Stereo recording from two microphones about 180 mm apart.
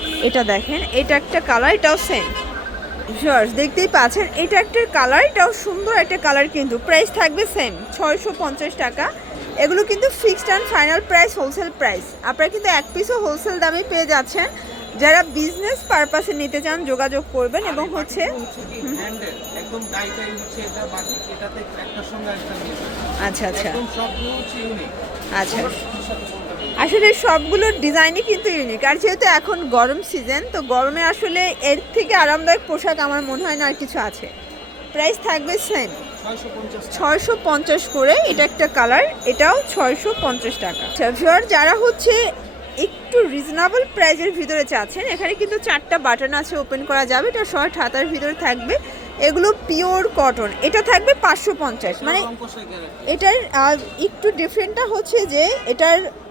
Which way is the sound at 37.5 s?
25° right (ahead or behind).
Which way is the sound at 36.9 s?
20° right (ahead or behind).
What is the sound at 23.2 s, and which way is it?
Speech, 5° right (ahead or behind).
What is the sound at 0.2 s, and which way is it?
Speech, 25° right (ahead or behind).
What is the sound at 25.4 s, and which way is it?
Speech, centre (ahead or behind).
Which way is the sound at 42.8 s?
10° right (ahead or behind).